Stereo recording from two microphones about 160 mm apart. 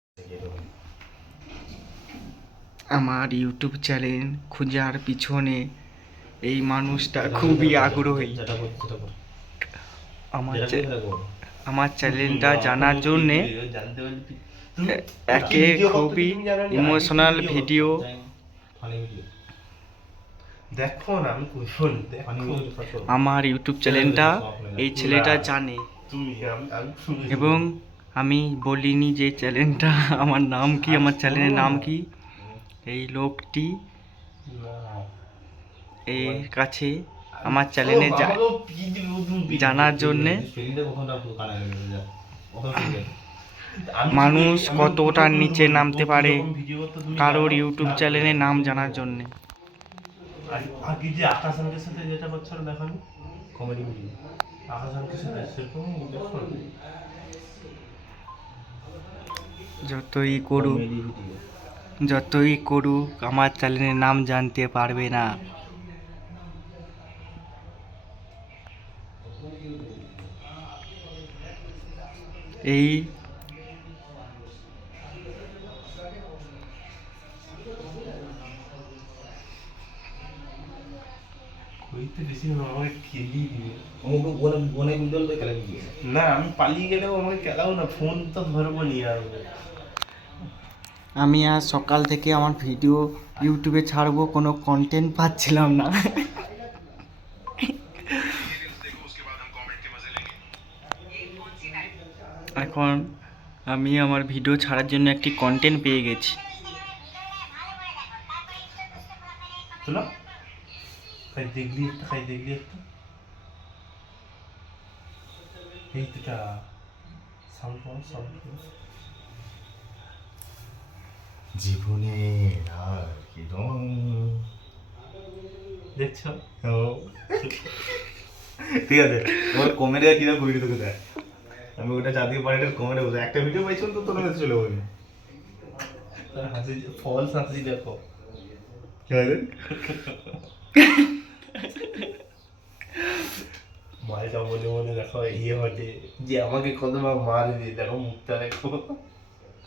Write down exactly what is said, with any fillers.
আমার YouTube channel খোঁজার পিছনে এই মানুষটা খুবই আগ্রহী। আমার আমার চ্যানেলটা জানার জন্যে একে খুবই ইমোশনাল ভিডিও দেখো না, আমি কোন আমার ইউটিউব চ্যানেলটা এই ছেলেটা জানে এবং আমি বলিনি যে চ্যানেলটা আমার নাম কি, আমার চ্যানেলের নাম কি। এই লোকটি এর কাছে আমার চ্যানেলে জানার জন্যে মানুষ কতটা নিচে নামতে পারে কারোর ইউটিউব চ্যানেলের নাম জানার জন্যে। আগে যে আকাশানকের সাথে যেটা করছিল দেখুন কমেডি ভিডিও, আকাশানকের সাথে সেরকম দেখুন যতই করুক যতই করুক আমার চ্যানেলের নাম জানতে পারবে না। এই না আমি পালিয়ে গেলেও আমাকে খেলাও না, ফোন তো ধরবো নিয়ে আসবো। আমি আজ সকাল থেকে আমার ভিডিও ইউটিউবে ছাড়বো, কোনো কন্টেন্ট পাচ্ছিলাম না। এখন আমি আমার ভিডিও ছাড়ার জন্য একটি কন্টেন্ট পেয়ে গেছি। খাই দেখলি একটা খাই দেখলি একটা এইটা সাউন্ড সাউন্ড জীবনের আর কি রং দেখছো? ঠিক আছে, তোমার কমেডি আর কিরকম ভিডিও তোকে দেয়, আমি ওটা জাতীয় পার্টির কমেডি বলছি। একটা ভিডিও পাইছো তো তোর কাছে চলে যাবে, হাসি ফলস হাসি দেখো কি হয় মালটা বলে বলে দেখো ইয়ে হটে যে আমাকে কত মারবে, দেখো মুখটা দেখো।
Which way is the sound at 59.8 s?
10° left (ahead or behind).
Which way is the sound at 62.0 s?
Centre (ahead or behind).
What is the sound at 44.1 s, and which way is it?
A man's voice, 5° left (ahead or behind).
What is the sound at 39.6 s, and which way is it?
Speech, 5° left (ahead or behind).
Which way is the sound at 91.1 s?
20° right (ahead or behind).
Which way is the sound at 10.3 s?
Centre (ahead or behind).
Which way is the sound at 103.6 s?
5° left (ahead or behind).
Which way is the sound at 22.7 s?
5° left (ahead or behind).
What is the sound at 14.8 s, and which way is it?
Speech, 5° left (ahead or behind).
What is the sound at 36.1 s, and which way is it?
Speech, 5° left (ahead or behind).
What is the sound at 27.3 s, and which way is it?
Speech, 5° left (ahead or behind).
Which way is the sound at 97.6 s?
5° right (ahead or behind).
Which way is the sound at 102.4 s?
5° left (ahead or behind).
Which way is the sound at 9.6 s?
5° left (ahead or behind).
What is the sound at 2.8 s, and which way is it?
Speech, centre (ahead or behind).